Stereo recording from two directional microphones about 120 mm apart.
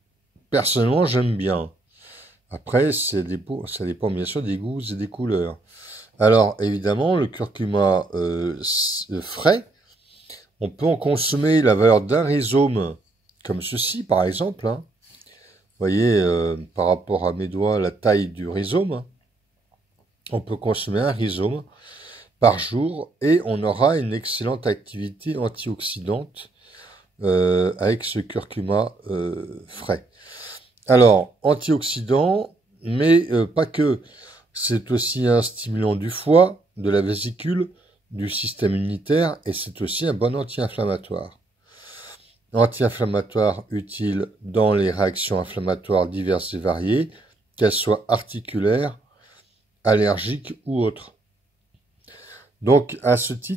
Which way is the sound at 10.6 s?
55° right (ahead or behind).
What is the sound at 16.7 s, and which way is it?
Speech, 55° right (ahead or behind).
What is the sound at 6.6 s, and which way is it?
Speech, 35° left (ahead or behind).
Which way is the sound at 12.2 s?
55° right (ahead or behind).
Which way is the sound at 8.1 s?
35° left (ahead or behind).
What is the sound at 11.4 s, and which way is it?
Speech, 30° left (ahead or behind).